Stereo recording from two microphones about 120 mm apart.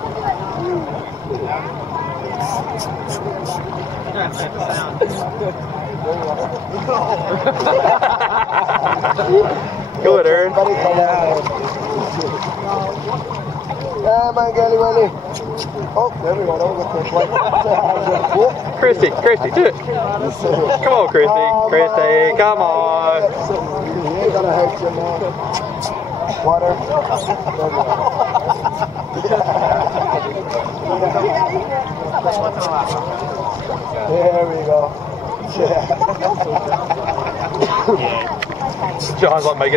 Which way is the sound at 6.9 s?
25° right (ahead or behind).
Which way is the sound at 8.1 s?
25° right (ahead or behind).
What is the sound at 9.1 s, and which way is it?
Speech, 35° right (ahead or behind).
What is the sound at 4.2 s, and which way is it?
Speech, 30° right (ahead or behind).